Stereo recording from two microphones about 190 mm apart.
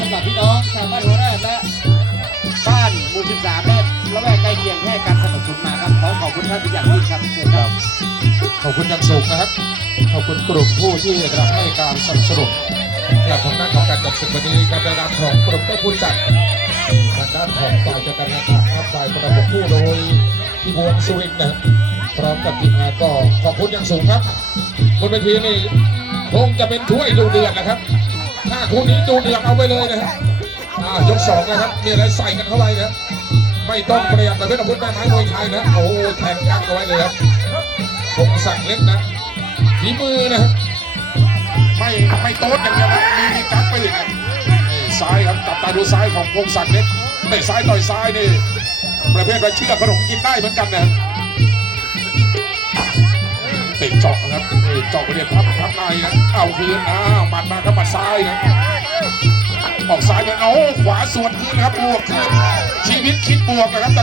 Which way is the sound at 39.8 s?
Centre (ahead or behind).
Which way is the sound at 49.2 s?
40° left (ahead or behind).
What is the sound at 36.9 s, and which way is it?
Music, 20° left (ahead or behind).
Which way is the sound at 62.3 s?
40° left (ahead or behind).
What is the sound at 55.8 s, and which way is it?
Music, 25° left (ahead or behind).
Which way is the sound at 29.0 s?
25° left (ahead or behind).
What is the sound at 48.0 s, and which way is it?
Music, 20° left (ahead or behind).